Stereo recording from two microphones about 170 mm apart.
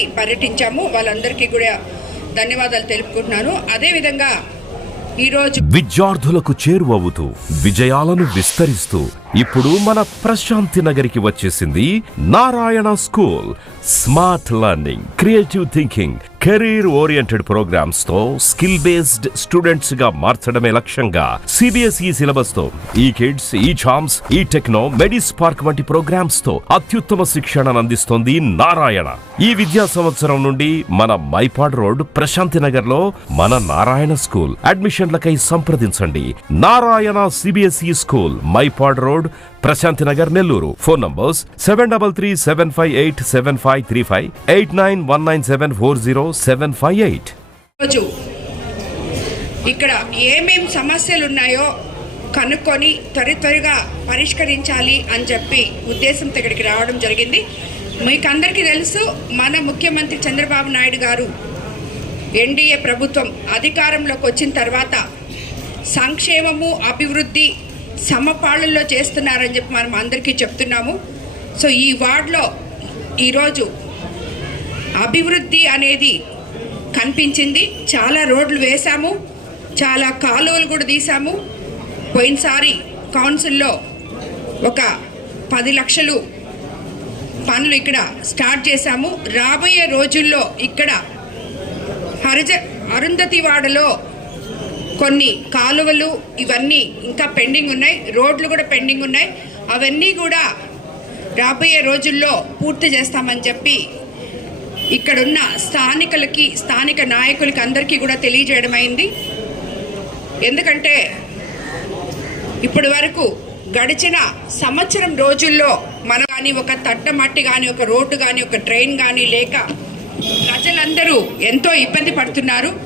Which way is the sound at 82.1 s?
55° left (ahead or behind).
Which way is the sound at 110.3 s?
55° left (ahead or behind).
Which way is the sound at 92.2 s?
55° left (ahead or behind).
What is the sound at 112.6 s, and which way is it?
A woman's voice, 50° left (ahead or behind).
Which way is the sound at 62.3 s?
55° left (ahead or behind).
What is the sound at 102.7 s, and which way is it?
A woman's voice, 50° left (ahead or behind).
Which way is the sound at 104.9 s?
55° left (ahead or behind).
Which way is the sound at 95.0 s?
55° left (ahead or behind).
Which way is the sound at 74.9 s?
55° left (ahead or behind).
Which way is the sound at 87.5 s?
55° left (ahead or behind).